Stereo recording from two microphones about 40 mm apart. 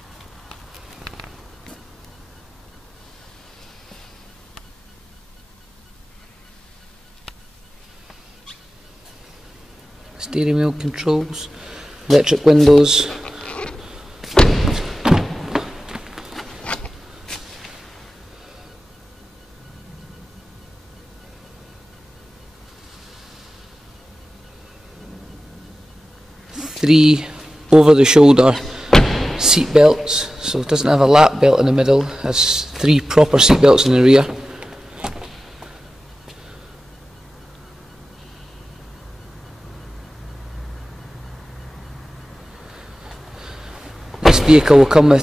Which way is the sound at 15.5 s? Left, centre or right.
Centre.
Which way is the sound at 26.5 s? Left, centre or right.
Centre.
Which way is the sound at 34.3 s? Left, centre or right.
Centre.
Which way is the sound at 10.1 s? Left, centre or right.
Centre.